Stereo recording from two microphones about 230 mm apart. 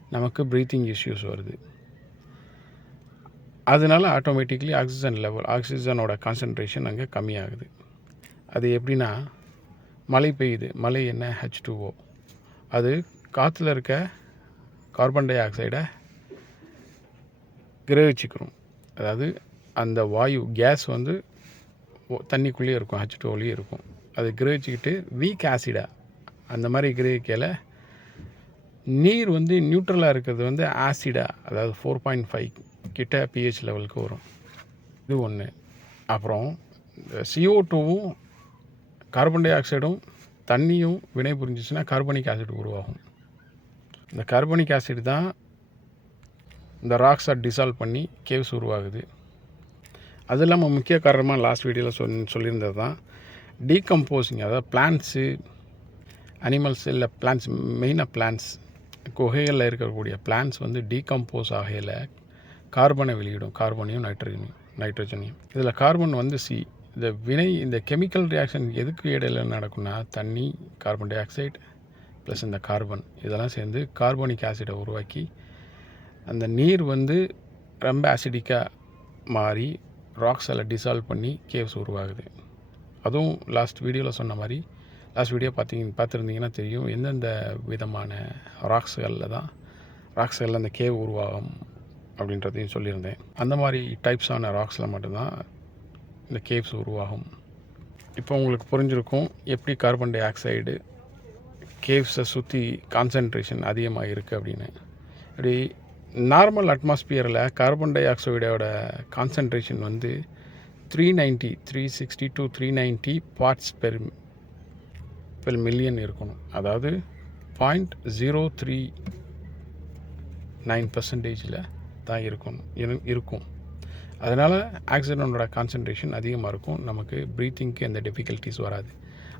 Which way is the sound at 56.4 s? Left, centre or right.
Centre.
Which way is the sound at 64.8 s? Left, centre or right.
Centre.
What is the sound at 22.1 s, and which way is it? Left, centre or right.
Speech, centre.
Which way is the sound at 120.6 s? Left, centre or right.
Centre.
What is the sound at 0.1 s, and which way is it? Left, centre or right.
Speech, centre.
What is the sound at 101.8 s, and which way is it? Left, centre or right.
Speech, centre.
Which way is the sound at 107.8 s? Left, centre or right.
Centre.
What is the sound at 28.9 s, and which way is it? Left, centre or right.
Speech, centre.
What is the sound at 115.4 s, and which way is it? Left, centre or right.
Speech, centre.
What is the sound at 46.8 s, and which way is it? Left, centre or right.
A man's voice, centre.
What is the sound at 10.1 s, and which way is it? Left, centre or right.
Speech, centre.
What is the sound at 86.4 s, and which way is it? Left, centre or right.
Speech, centre.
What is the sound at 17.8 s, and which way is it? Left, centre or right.
Speech, centre.